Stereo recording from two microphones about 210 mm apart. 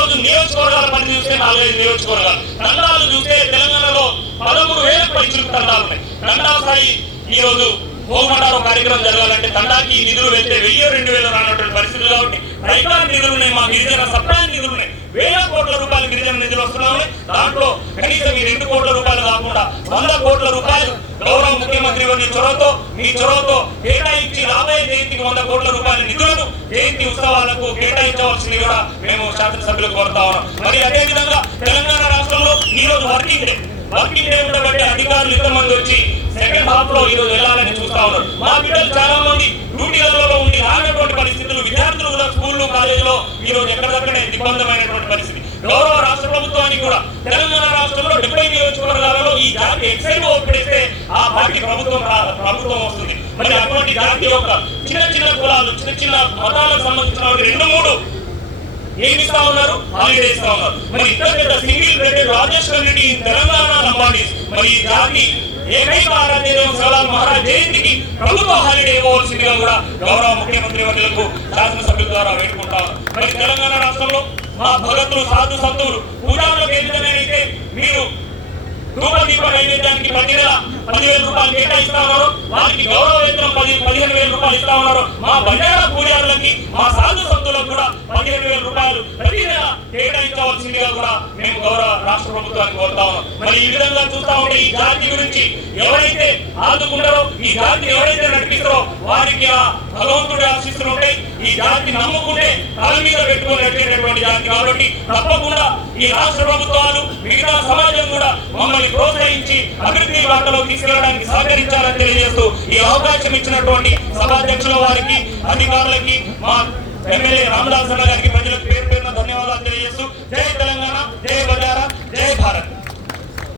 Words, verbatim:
నియోజకవర్గాల పరిధి చూస్తే నాలుగైదు నియోజకవర్గాలు, తండాలు చూస్తే తెలంగాణలో పదమూడు వేల పైచులు తండాలు ఉన్నాయి. తండా స్థాయి ఈ రోజు భోగమంటారో కార్యక్రమం జరగాలంటే తండాకి నిధులు వెళ్తే వెయ్యి రెండు వేలు రానటువంటి పరిస్థితులు కాబట్టి రైతాంగ నిధులు ఉన్నాయి, మా గిరిజన సప్లాన్ నిధులు ఉన్నాయి, వేల కోట్ల రూపాయలు గిరిజన నిధులు వస్తున్నాయి. దాంట్లో కనీసం ఈ రెండు కోట్ల రూపాయలు కాకుండా వంద కోట్ల రూపాయలు గౌరవ ముఖ్యమంత్రి వారి చొరవతో మీ చొరవతో కేటాయించి రాబోయే జయంతికి వంద కోట్ల రూపాయల నిధులను జయంతి ఉత్సవాలకు కేటాయించవలసింది కూడా మేము శాసనసభ్యులకు కోరుతా ఉన్నాం. మరి అదేవిధంగా తెలంగాణ రాష్ట్రంలో ఈ రోజు వర్కింగ్ డే వర్కింగ్ డే ఉండబట్టి అధికారులు ఇంతమంది వచ్చి సెకండ్ హాఫ్ లో ఈ రోజు వెళ్ళాలని చూస్తా ఉన్నారు. మా బిడ్డలు చాలా మంది డ్యూటీలలో ఉండి రానటువంటి పరిస్థితులు, విద్యార్థులు కూడా స్కూళ్ళు కాలేజీలో ఈ రోజు ఎక్కడికక్కడే దిగ్బంధమైనటువంటి పరిస్థితి. గౌరవ రాష్ట్ర ప్రభుత్వానికి కూడా తెలంగాణ రాష్ట్రంలో డెబ్బై నియోజకవర్గాలలో ఈ జాతి ఎక్సైజ్ ఓపెడిస్తే ఆ పార్టీ ప్రభుత్వం ప్రభుత్వం వస్తుంది. మరి అటువంటి జాతి యొక్క చిన్న చిన్న కులాలు, చిన్న చిన్న మతాలకు సంబంధించిన రెండు మూడు ఏమి ఇస్తా ఉన్నారు, హాలిడే ఇస్తా ఉన్నారు. మరి ఇంటర్ పెద్ద సింగిల్ రేటెడ్ రాజేశ్వర్ రెడ్డి తెలంగాణ లంబాడీ మరి ఈ జాతి ఏకైక ఆరాధ్య సలాల్ మహారాజ్ జయంతికి ప్రభుత్వ హాలిడే ఇవ్వవలసిందిగా కూడా గౌరవ ముఖ్యమంత్రి వర్యులకు శాసనసభ్యుల ద్వారా వేడుకుంటారు. మరి తెలంగాణ రాష్ట్రంలో మా భగతులు, సాధు సంతులు పూజారులకు ఏ విధంగానైతే మీరు ధూప దీప నైవేద్యానికి ప్రతి నెల పదివేల రూపాయలు కేటాయిస్తా ఉన్నారు, వారికి గౌరవ వేతనం పది పదిహేను వేల రూపాయలు ఇస్తా ఉన్నారు. మా బంజారా పూజారులకి, మా సాధు సంతులకు కూడా పదిహేను వేల రూపాయలు ప్రతి నెల కేటాయించవలసిందిగా కూడా మేము గౌరవ రాష్ట్ర ప్రభుత్వాన్ని కోరుతా ఉన్నాం. మరి ఈ విధంగా చూస్తా ఉంటే ఈ జాతి గురించి ఎవరైతే ఆదుకుంటారో, ఈ జాతిని ఎవరైతే నడిపిస్తారో వారికి ఆ భగవంతుడి ఆశీస్సులు ఉంటాయి. ఈ జాతిని నమ్ముకుంటే తల మీద పెట్టుకొని నడిచేటటువంటి జాతి కాబట్టి తప్పకుండా ఈ రాష్ట్ర ప్రభుత్వాలు, మిగతా సమాజం కూడా మమ్మల్ని ప్రోత్సహించి అభివృద్ధి బాటలో తీసుకెళ్లడానికి సహకరించాలని తెలియజేస్తూ ఈ అవకాశం ఇచ్చినటువంటి సభాధ్యక్షుల వారికి, అధికారులకి, మా ఎమ్మెల్యే రామదాస్ అన్న గారికి ప్రజలకు పేరు పేరున ధన్యవాదాలు తెలియజేస్తూ జై తెలంగాణ, జై బంజారా, జై భారత్.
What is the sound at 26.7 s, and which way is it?
A man's voice, 30° left (ahead or behind).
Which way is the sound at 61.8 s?
30° left (ahead or behind).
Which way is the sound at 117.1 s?
30° left (ahead or behind).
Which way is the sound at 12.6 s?
30° left (ahead or behind).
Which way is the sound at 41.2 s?
30° left (ahead or behind).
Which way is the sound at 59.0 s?
30° left (ahead or behind).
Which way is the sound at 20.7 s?
30° left (ahead or behind).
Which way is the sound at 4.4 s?
30° left (ahead or behind).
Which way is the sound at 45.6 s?
30° left (ahead or behind).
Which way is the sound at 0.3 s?
20° left (ahead or behind).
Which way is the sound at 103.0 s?
30° left (ahead or behind).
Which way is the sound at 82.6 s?
25° left (ahead or behind).